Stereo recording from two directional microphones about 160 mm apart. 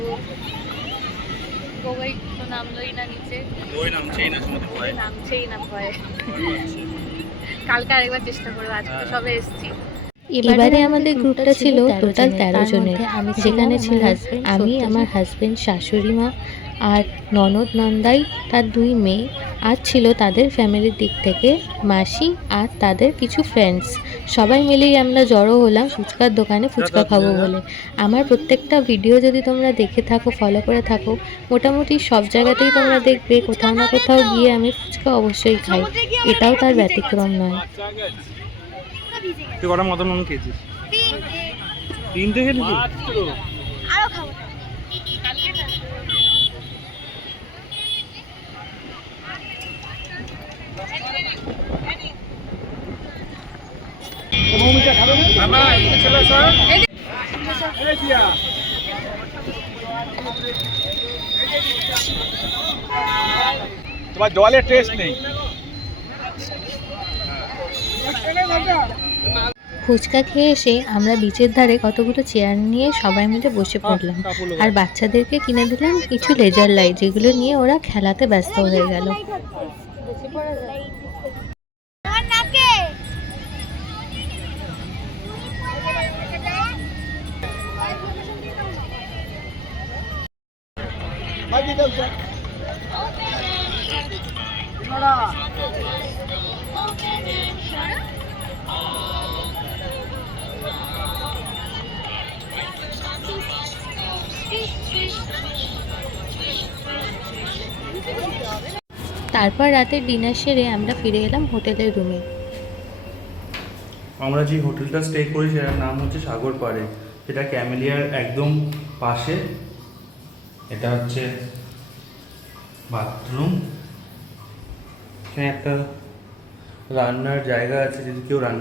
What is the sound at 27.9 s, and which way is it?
A woman's voice, 45° left (ahead or behind).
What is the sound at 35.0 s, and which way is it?
A woman's voice, 35° left (ahead or behind).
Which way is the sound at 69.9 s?
45° left (ahead or behind).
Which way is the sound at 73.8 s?
10° left (ahead or behind).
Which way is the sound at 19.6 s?
40° left (ahead or behind).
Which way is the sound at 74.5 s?
45° left (ahead or behind).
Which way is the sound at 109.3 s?
45° left (ahead or behind).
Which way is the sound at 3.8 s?
80° right.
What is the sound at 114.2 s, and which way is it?
A man's voice, 10° right (ahead or behind).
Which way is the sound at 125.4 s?
Centre (ahead or behind).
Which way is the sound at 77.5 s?
40° left (ahead or behind).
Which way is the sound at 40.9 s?
20° right (ahead or behind).